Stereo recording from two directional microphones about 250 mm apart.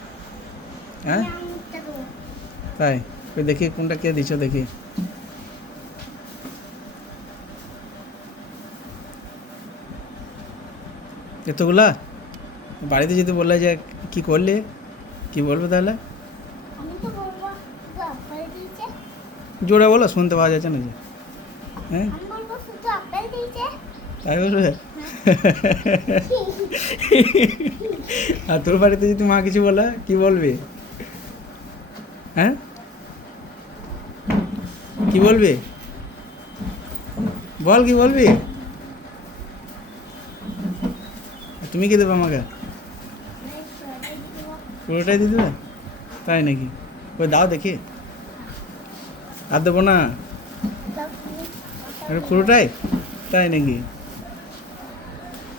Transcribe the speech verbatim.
হ্যাঁ তাই ওই দেখি কোনটা কে দিছো দেখি এতগুলা বাড়িতে যদি বললে যে কি করলে কি বলবে তাহলে জোরে বলো শুনতে পাওয়া যাচ্ছে না যে হ্যাঁ তাই বলবে আর তোর বাড়িতে যদি মা কিছু বলে কি বলবে হ্যাঁ কি বলবে বল কি বলবি তুমি কি দেবে আমাকে পুরোটাই দিয়ে দেবে তাই নাকি ওই দাও দেখি আর দেবো না পুরোটাই তাই নাকি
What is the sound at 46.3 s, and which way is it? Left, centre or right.
A man's voice, left.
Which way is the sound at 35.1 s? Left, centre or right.
Left.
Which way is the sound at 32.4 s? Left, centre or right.
Left.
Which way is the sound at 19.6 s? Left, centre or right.
Left.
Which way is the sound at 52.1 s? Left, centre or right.
Left.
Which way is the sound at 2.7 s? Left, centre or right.
Left.